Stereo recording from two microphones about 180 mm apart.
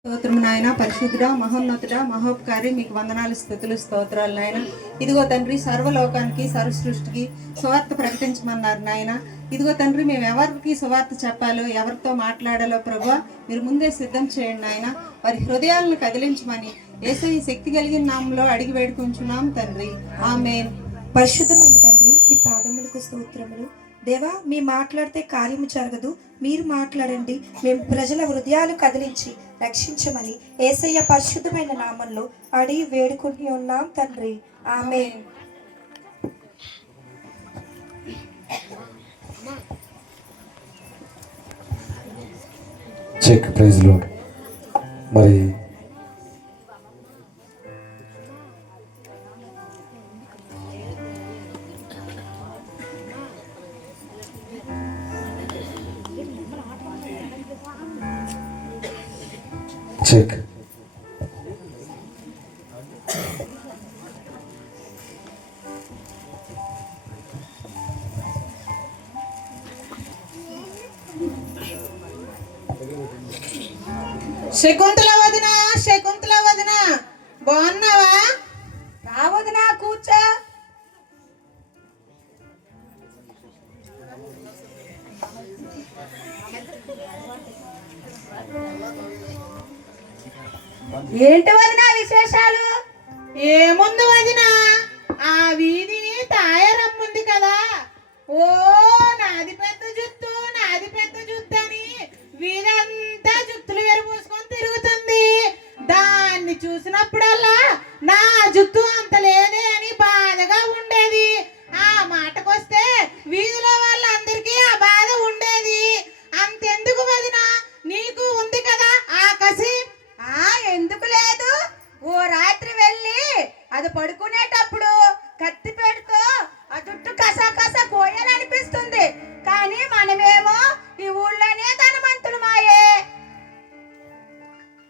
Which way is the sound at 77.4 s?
50° right (ahead or behind).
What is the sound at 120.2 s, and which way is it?
Babbling, 50° right (ahead or behind).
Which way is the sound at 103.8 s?
50° right (ahead or behind).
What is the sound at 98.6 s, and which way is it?
Speech, 45° right (ahead or behind).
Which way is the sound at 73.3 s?
40° right (ahead or behind).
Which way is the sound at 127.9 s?
50° right (ahead or behind).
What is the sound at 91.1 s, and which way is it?
Speech, 45° right (ahead or behind).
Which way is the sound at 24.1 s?
50° right (ahead or behind).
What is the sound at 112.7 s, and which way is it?
Child singing, 50° right (ahead or behind).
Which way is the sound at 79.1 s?
50° right (ahead or behind).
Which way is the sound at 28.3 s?
50° right (ahead or behind).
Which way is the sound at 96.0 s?
45° right (ahead or behind).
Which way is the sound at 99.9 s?
50° right (ahead or behind).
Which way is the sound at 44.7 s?
50° right (ahead or behind).